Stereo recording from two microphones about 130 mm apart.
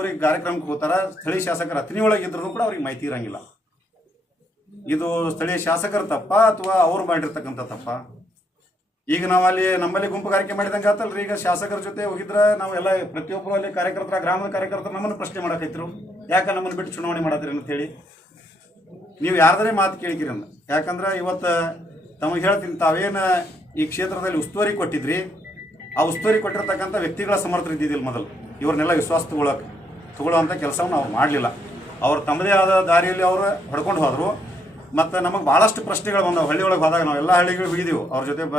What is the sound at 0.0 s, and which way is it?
A man's voice, 15° left (ahead or behind).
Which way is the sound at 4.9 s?
15° left (ahead or behind).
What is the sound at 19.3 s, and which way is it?
A man's voice, 20° left (ahead or behind).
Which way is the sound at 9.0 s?
15° left (ahead or behind).